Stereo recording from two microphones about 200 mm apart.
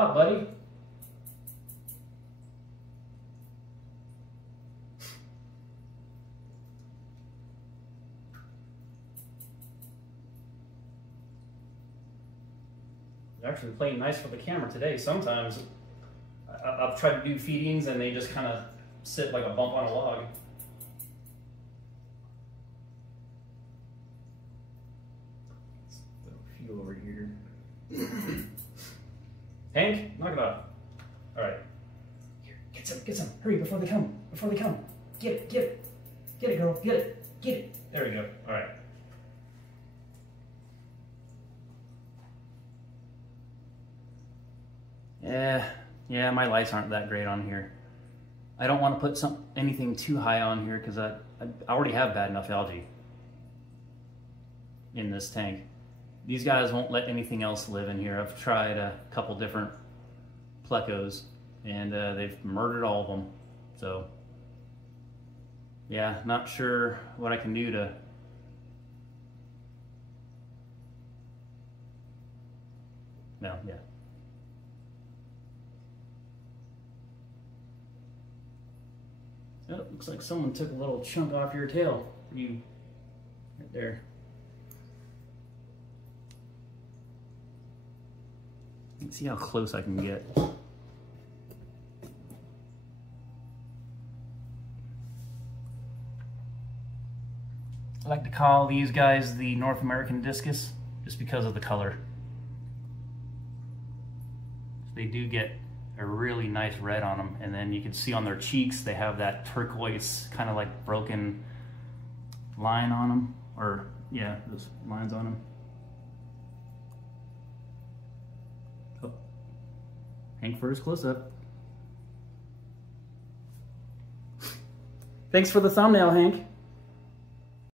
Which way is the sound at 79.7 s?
30° left (ahead or behind).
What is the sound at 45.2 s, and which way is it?
Speech, 15° left (ahead or behind).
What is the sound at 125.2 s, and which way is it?
Speech, 15° left (ahead or behind).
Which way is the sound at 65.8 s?
20° left (ahead or behind).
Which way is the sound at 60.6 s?
15° left (ahead or behind).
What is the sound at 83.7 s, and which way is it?
Speech, 55° left (ahead or behind).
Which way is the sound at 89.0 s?
10° left (ahead or behind).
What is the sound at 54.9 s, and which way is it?
Speech, 20° left (ahead or behind).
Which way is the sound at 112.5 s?
15° left (ahead or behind).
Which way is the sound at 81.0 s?
55° left (ahead or behind).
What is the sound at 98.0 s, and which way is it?
Speech, centre (ahead or behind).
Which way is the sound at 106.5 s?
5° left (ahead or behind).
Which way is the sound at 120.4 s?
15° left (ahead or behind).